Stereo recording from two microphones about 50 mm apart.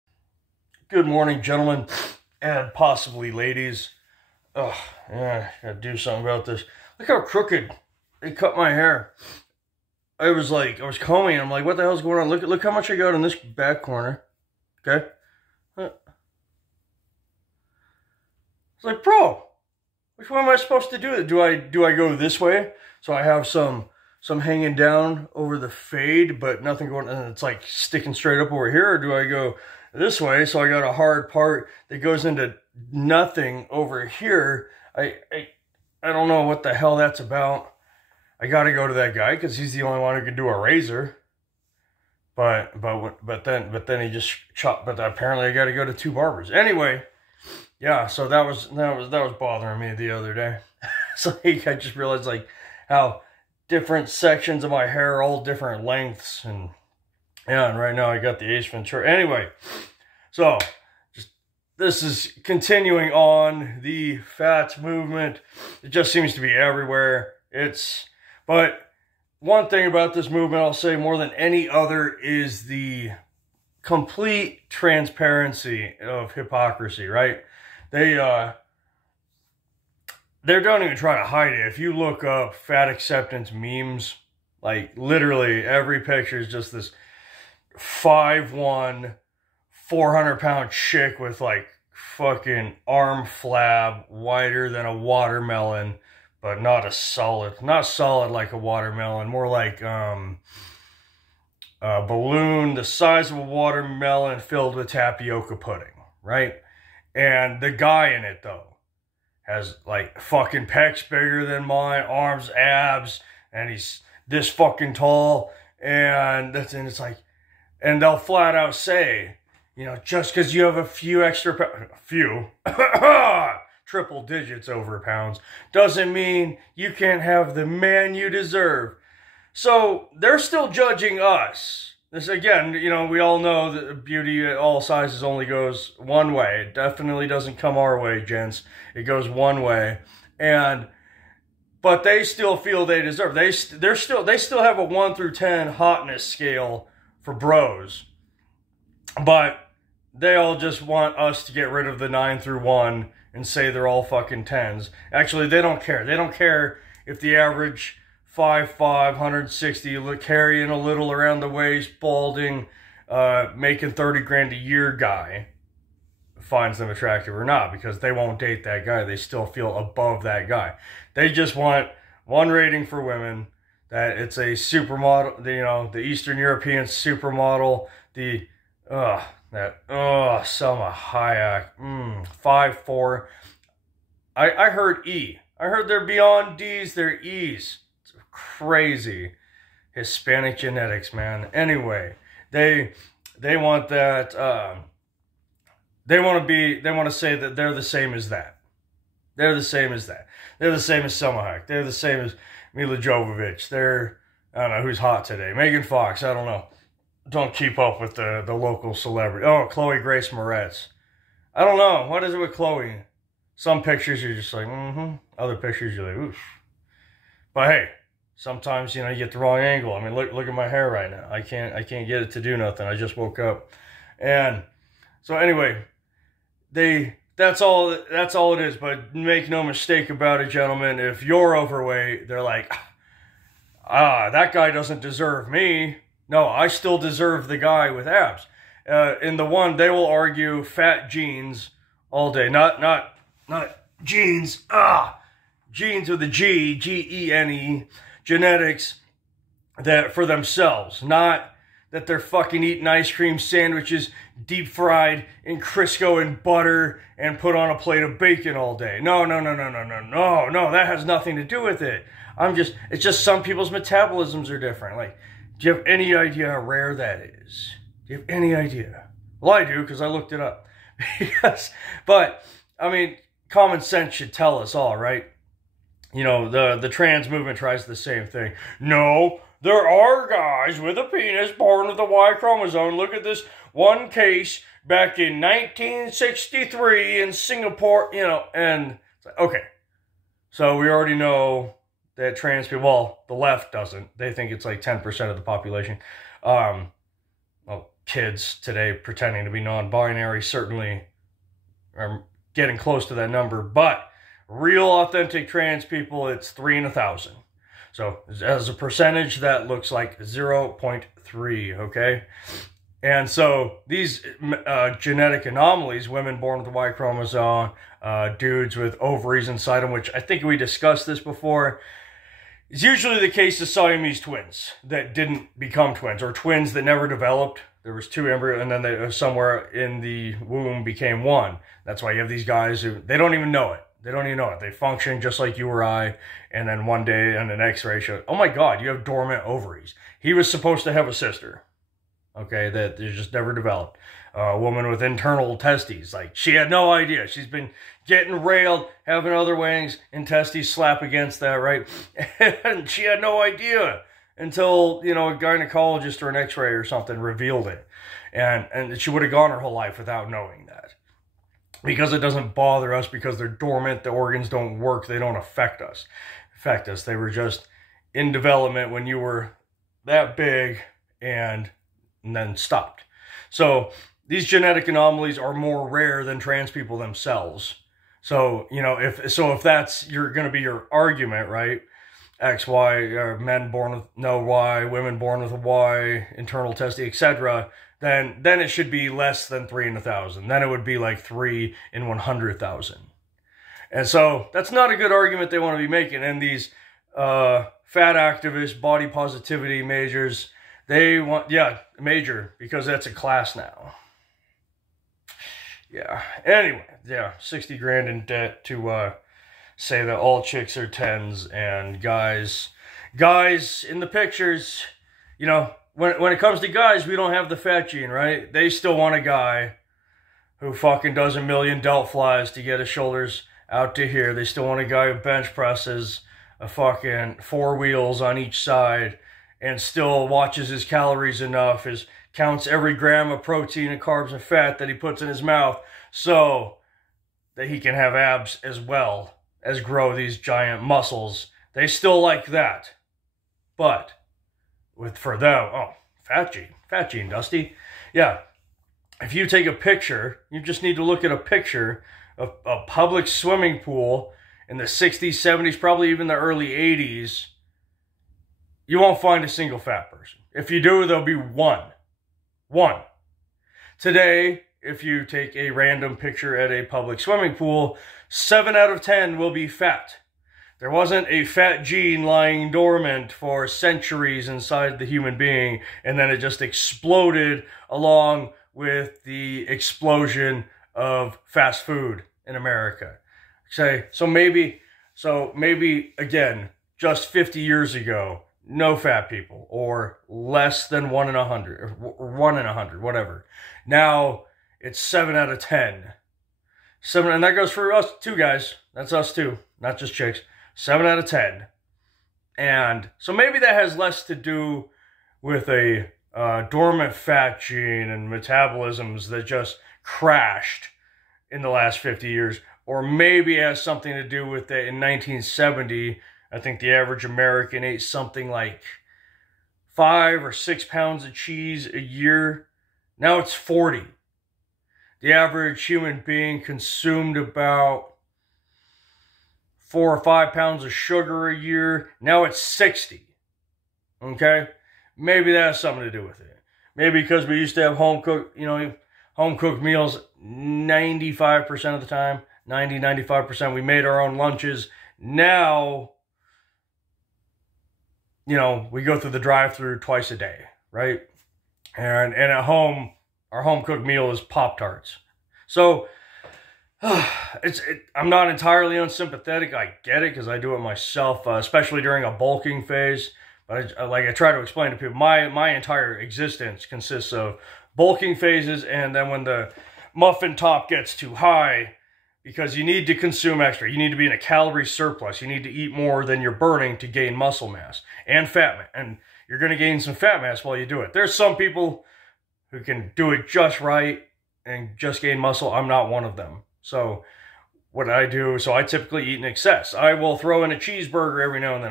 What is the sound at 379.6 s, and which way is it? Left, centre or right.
Speech, left.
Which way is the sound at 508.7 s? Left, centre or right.
Left.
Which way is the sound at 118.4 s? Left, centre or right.
Left.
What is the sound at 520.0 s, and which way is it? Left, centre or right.
Speech, left.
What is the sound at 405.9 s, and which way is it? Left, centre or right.
Speech, centre.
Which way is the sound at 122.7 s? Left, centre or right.
Left.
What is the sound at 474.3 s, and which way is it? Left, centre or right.
Speech, left.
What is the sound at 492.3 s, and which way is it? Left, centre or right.
Speech, left.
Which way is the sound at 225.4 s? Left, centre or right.
Left.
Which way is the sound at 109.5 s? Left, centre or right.
Left.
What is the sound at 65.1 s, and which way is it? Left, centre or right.
Speech, left.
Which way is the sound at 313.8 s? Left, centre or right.
Left.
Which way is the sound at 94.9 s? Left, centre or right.
Left.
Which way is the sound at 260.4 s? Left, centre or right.
Left.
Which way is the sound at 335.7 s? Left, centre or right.
Left.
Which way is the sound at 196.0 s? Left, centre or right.
Left.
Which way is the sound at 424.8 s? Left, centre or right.
Left.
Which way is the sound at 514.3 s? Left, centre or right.
Left.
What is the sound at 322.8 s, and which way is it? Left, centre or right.
Speech, left.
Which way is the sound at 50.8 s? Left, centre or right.
Left.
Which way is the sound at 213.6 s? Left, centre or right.
Left.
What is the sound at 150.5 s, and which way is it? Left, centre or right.
Speech, left.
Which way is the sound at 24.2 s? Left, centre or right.
Left.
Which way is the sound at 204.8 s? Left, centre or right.
Left.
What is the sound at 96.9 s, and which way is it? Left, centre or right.
Speech, left.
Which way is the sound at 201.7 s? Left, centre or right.
Left.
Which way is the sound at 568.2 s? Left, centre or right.
Left.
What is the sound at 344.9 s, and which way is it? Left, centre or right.
Speech, left.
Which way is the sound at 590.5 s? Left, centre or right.
Left.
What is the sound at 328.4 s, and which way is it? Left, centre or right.
Speech, centre.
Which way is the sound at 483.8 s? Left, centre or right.
Left.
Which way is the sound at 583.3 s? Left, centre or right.
Left.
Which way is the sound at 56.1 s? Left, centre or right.
Left.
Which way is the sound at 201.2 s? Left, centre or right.
Left.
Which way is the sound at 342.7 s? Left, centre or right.
Left.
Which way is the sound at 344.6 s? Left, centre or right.
Centre.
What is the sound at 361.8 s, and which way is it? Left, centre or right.
Speech, left.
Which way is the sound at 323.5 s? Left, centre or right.
Left.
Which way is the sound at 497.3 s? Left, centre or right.
Left.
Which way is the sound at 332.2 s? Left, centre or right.
Left.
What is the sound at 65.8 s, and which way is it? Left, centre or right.
Speech, left.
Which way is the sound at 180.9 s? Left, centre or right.
Left.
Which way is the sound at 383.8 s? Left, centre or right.
Left.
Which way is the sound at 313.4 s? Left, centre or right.
Left.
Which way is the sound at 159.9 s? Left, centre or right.
Left.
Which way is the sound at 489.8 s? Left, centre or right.
Left.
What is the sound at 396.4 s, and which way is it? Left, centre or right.
Speech, left.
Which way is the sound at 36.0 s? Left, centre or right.
Left.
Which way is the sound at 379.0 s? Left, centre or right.
Left.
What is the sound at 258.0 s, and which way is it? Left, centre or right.
A man's voice, left.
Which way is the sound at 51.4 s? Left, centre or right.
Left.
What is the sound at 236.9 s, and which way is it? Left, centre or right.
A man's voice, left.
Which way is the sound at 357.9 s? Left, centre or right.
Left.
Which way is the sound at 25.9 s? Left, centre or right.
Left.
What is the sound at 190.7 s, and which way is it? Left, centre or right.
A man's voice, left.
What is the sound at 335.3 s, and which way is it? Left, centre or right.
Speech, centre.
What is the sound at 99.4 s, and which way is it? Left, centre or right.
Speech, left.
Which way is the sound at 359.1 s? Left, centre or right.
Left.